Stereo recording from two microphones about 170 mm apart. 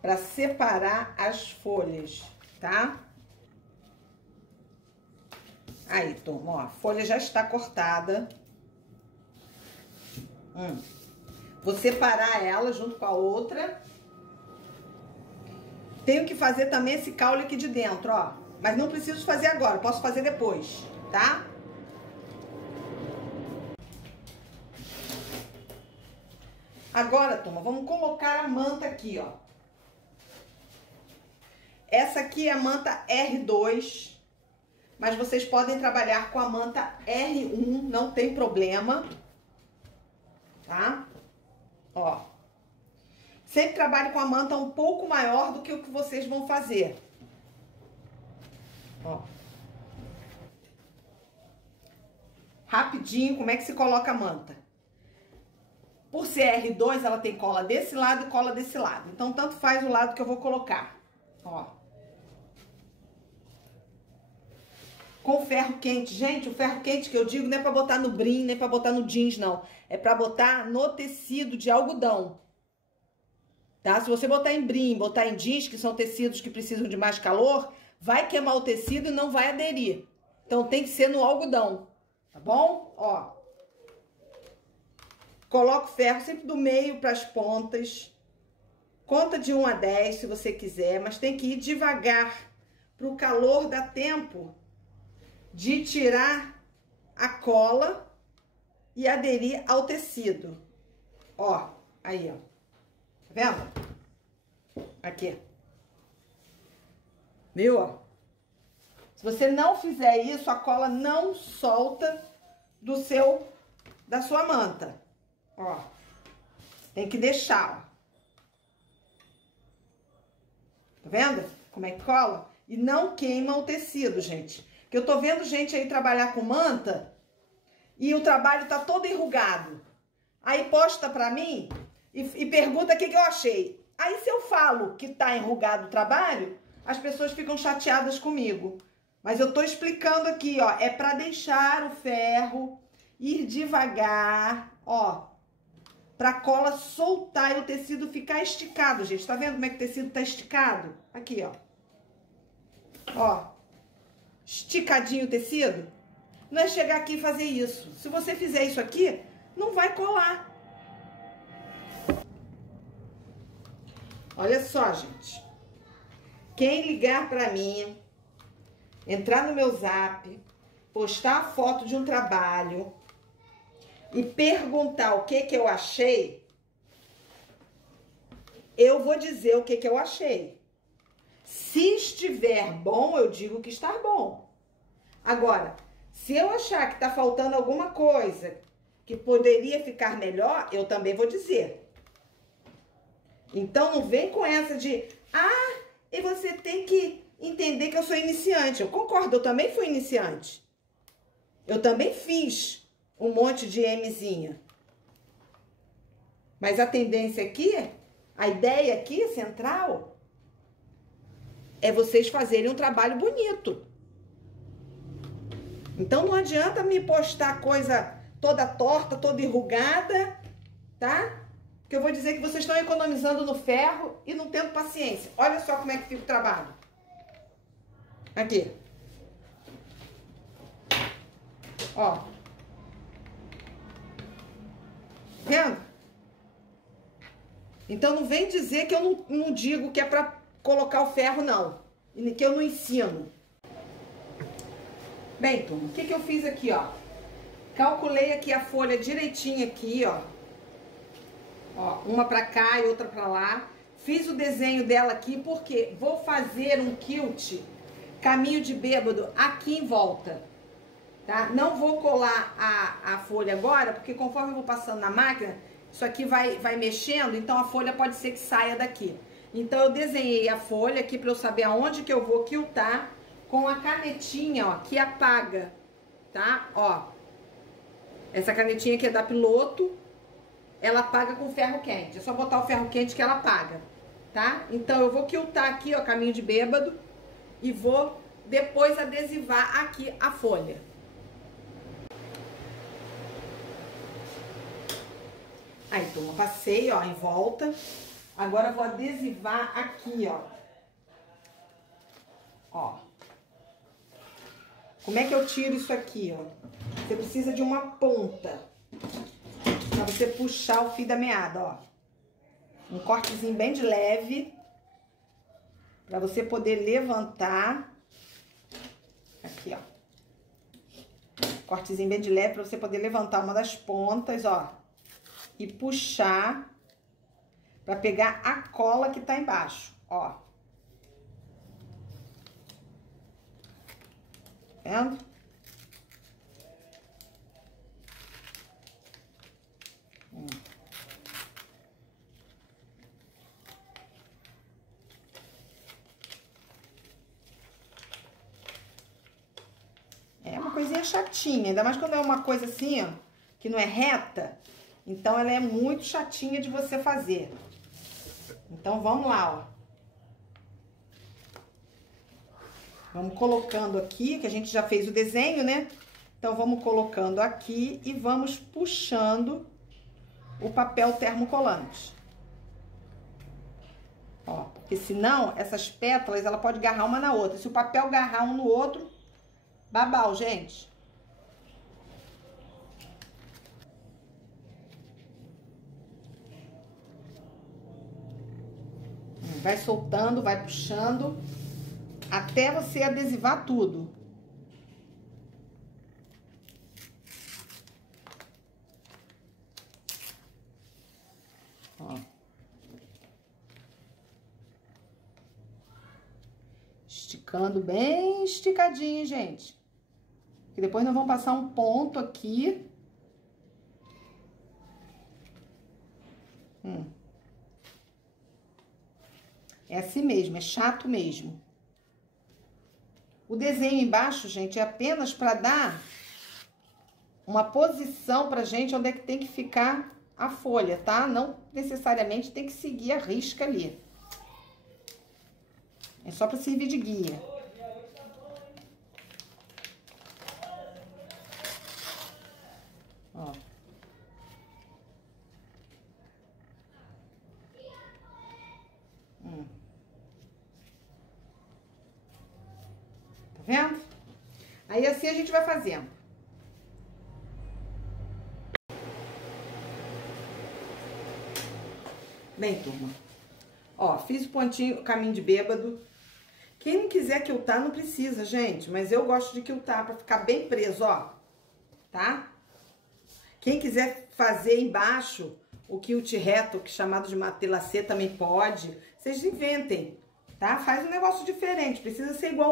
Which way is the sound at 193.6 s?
65° left (ahead or behind).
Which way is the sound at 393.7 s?
35° left (ahead or behind).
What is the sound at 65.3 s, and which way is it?
Speech, 50° left (ahead or behind).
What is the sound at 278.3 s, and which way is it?
A woman's voice, 90° left.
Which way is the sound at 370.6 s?
45° left (ahead or behind).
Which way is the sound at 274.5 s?
80° left.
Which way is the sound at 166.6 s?
65° left (ahead or behind).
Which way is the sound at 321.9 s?
45° left (ahead or behind).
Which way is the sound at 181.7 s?
55° left (ahead or behind).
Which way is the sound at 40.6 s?
65° left (ahead or behind).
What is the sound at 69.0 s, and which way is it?
Speech, 50° left (ahead or behind).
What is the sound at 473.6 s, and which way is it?
Speech, 80° left.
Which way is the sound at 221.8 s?
60° left (ahead or behind).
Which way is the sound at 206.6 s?
60° left (ahead or behind).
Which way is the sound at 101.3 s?
65° left (ahead or behind).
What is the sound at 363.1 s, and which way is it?
A woman's voice, 45° left (ahead or behind).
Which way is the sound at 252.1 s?
65° left (ahead or behind).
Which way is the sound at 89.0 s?
65° left (ahead or behind).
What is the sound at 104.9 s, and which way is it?
Speech, 55° left (ahead or behind).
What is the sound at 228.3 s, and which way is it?
A woman's voice, 65° left (ahead or behind).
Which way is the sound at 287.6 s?
80° left.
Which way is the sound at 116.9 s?
50° left (ahead or behind).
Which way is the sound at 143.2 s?
50° left (ahead or behind).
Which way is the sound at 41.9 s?
60° left (ahead or behind).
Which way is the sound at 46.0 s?
65° left (ahead or behind).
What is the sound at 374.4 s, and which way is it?
Speech, 45° left (ahead or behind).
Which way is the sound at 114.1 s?
55° left (ahead or behind).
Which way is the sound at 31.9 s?
70° left (ahead or behind).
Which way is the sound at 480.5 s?
70° left (ahead or behind).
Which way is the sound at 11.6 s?
65° left (ahead or behind).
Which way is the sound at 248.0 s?
65° left (ahead or behind).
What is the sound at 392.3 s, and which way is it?
A woman's voice, 50° left (ahead or behind).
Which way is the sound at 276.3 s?
90° left.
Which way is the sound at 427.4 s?
40° left (ahead or behind).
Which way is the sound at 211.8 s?
65° left (ahead or behind).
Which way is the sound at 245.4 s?
90° left.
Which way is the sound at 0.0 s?
60° left (ahead or behind).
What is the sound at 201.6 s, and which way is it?
A woman's voice, 65° left (ahead or behind).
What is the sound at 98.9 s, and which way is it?
Speech, 60° left (ahead or behind).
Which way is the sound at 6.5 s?
60° left (ahead or behind).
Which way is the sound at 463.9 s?
65° left (ahead or behind).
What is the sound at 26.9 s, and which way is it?
Speech, 55° left (ahead or behind).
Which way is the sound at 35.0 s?
65° left (ahead or behind).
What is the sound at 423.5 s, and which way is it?
A woman's voice, 45° left (ahead or behind).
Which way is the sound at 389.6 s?
50° left (ahead or behind).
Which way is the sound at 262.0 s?
70° left (ahead or behind).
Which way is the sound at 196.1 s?
55° left (ahead or behind).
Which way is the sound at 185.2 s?
55° left (ahead or behind).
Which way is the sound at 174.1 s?
70° left (ahead or behind).